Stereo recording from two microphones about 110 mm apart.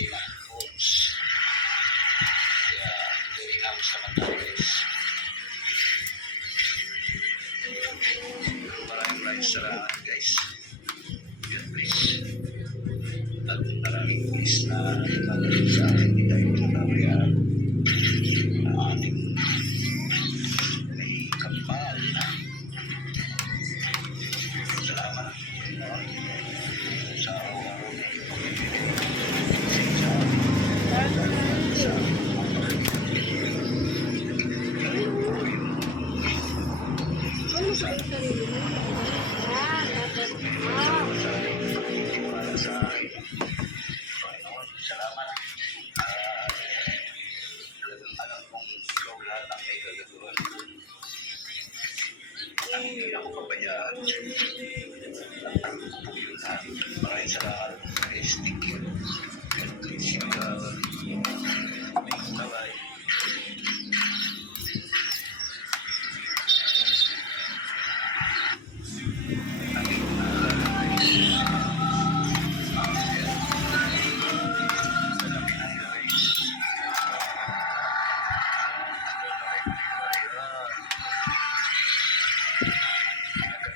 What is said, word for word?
Kaya very halos naman tayo guys. Maraming maraming salamat guys. God bless. At maraming bless na nagpapalala sa akin. Hindi tayo natabayaran na ating may kapal na salamat sa araw-araw na ito. Sa hindi ako pabayaan. Ang pupuyunan. Maraming salamat. Guys, thank you. God bless you. Bye-bye.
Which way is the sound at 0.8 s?
45° left (ahead or behind).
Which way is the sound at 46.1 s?
40° left (ahead or behind).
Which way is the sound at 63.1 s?
45° left (ahead or behind).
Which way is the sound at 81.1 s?
45° left (ahead or behind).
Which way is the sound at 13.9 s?
40° left (ahead or behind).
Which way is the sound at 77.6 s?
40° left (ahead or behind).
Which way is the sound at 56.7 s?
40° left (ahead or behind).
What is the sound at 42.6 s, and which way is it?
Music, 40° left (ahead or behind).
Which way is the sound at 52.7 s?
40° left (ahead or behind).